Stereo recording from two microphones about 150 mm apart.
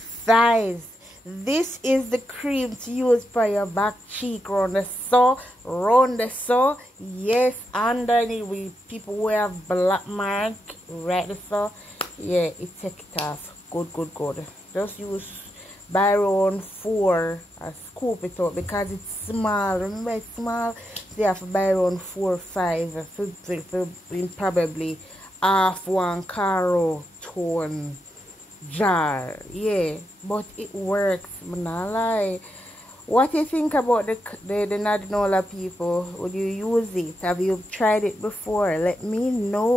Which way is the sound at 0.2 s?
5° right (ahead or behind).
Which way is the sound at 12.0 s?
40° left (ahead or behind).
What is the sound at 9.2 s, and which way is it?
Speech, 10° left (ahead or behind).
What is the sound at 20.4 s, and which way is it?
Speech, 10° left (ahead or behind).